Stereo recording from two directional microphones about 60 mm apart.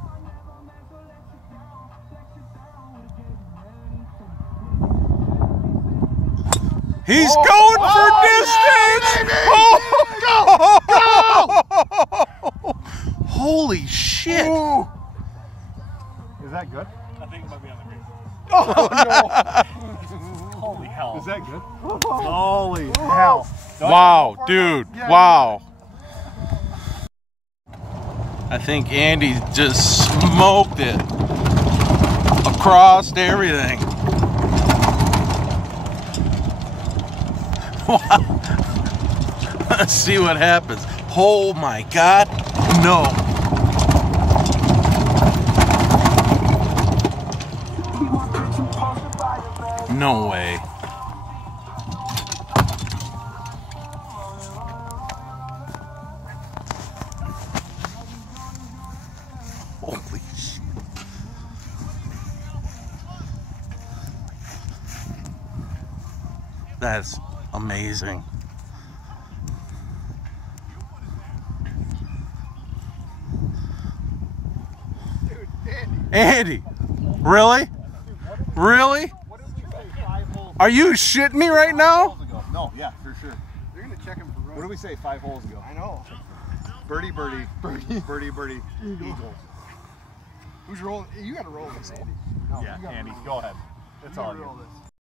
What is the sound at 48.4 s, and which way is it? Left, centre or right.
Music, centre.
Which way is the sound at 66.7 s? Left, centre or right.
Right.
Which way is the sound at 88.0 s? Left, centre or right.
Right.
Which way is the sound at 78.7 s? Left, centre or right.
Centre.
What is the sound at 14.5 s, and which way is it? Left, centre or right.
Speech, centre.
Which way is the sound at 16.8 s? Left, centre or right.
Centre.